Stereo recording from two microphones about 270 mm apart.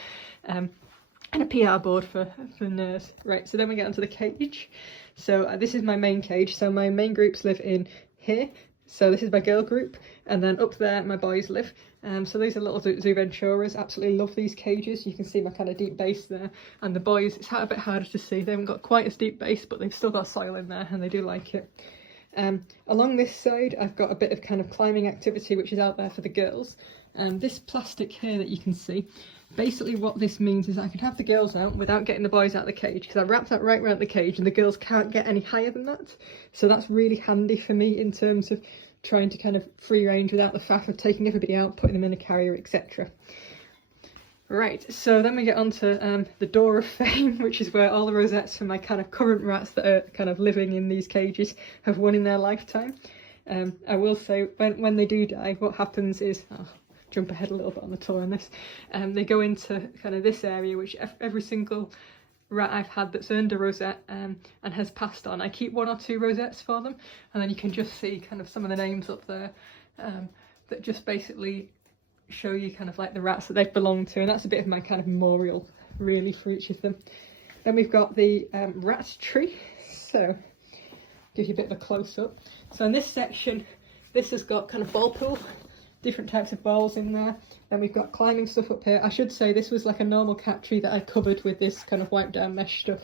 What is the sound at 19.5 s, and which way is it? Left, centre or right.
Speech, centre.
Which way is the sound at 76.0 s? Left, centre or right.
Centre.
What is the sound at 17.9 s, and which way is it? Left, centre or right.
Speech, centre.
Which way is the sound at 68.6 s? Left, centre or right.
Centre.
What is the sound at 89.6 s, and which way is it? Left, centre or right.
Speech, centre.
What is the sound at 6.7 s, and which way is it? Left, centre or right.
Speech, centre.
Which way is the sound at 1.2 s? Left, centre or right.
Centre.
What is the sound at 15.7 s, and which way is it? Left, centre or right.
Speech, centre.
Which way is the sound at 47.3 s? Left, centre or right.
Centre.